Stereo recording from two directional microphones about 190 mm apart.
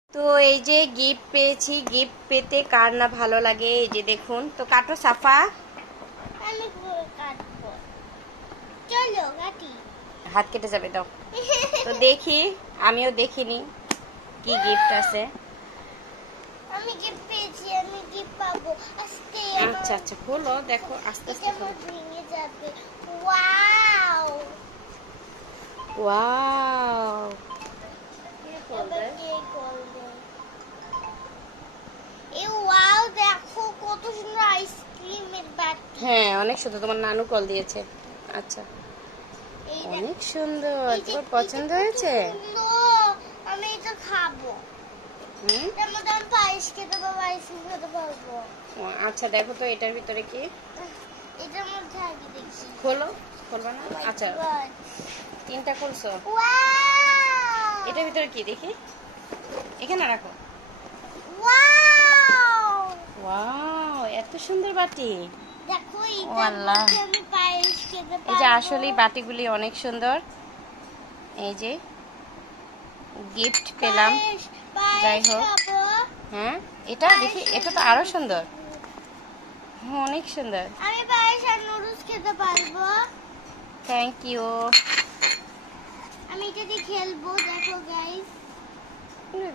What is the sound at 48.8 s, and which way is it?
Speech, 20° right (ahead or behind).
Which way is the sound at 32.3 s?
35° left (ahead or behind).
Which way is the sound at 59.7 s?
30° right (ahead or behind).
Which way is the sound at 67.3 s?
30° left (ahead or behind).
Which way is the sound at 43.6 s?
45° left (ahead or behind).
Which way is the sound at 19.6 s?
25° right (ahead or behind).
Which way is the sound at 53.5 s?
30° right (ahead or behind).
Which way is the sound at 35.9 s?
20° right (ahead or behind).